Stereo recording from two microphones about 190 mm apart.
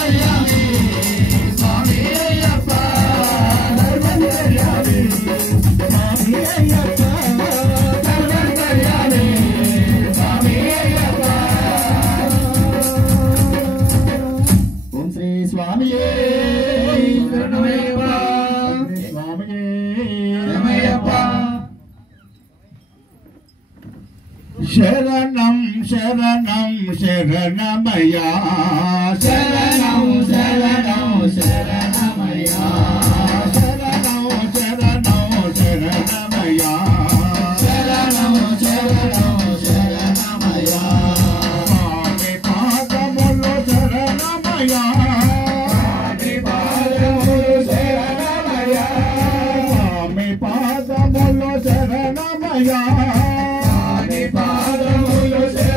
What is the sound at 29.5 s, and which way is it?
Music, 55° left (ahead or behind).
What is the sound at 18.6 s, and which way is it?
Music, 50° left (ahead or behind).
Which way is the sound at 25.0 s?
55° left (ahead or behind).